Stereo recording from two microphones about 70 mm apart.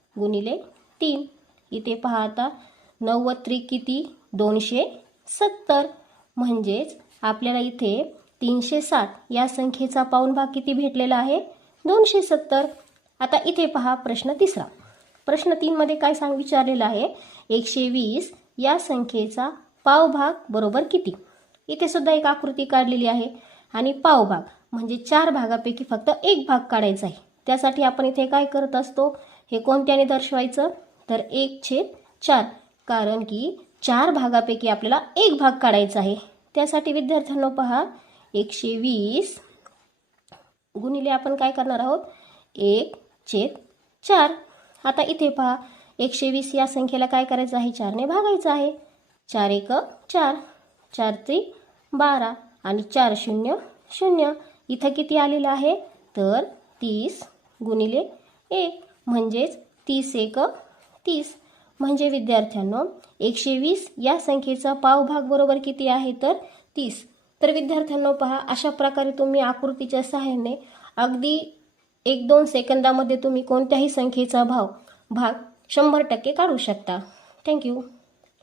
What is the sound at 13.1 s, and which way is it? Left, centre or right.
A woman's voice, right.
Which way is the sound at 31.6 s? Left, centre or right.
Right.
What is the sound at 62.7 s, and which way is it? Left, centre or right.
A woman's voice, right.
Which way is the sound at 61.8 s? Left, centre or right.
Right.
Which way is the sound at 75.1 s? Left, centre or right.
Right.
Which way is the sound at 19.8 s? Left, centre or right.
Right.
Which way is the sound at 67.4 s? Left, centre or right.
Right.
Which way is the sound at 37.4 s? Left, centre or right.
Right.